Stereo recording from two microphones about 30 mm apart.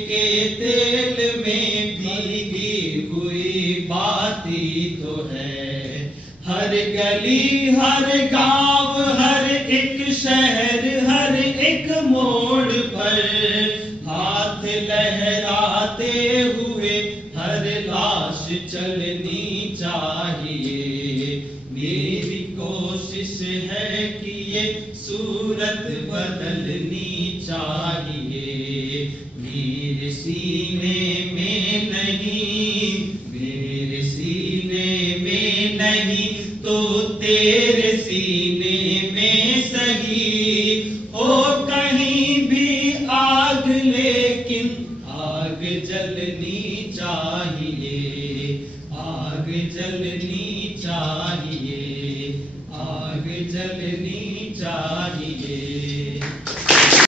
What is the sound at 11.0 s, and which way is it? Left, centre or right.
Chant, right.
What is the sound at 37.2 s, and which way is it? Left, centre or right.
Chant, right.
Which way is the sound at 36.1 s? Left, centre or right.
Left.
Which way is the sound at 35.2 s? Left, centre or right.
Right.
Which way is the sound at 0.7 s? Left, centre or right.
Right.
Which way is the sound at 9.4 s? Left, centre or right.
Right.